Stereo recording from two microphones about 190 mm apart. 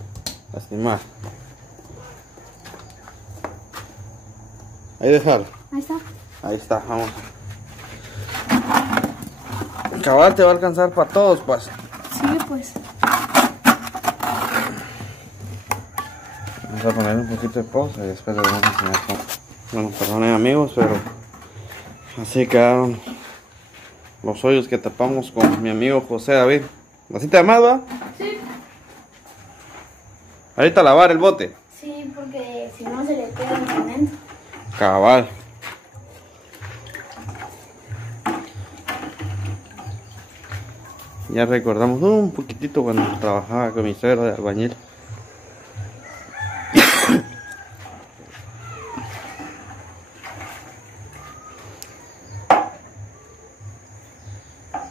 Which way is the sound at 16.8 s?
25° left (ahead or behind).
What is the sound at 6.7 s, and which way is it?
Speech, centre (ahead or behind).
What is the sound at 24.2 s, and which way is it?
Speech, 5° right (ahead or behind).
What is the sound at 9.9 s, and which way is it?
Speech, 25° left (ahead or behind).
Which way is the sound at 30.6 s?
Centre (ahead or behind).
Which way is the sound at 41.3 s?
Centre (ahead or behind).